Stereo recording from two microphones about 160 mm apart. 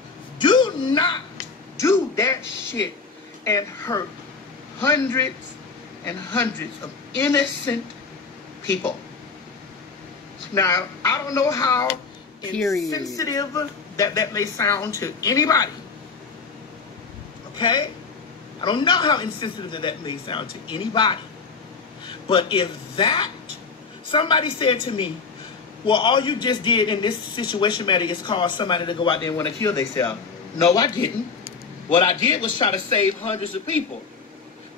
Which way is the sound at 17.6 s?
25° left (ahead or behind).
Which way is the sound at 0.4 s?
30° left (ahead or behind).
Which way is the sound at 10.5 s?
15° left (ahead or behind).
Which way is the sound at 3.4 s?
20° left (ahead or behind).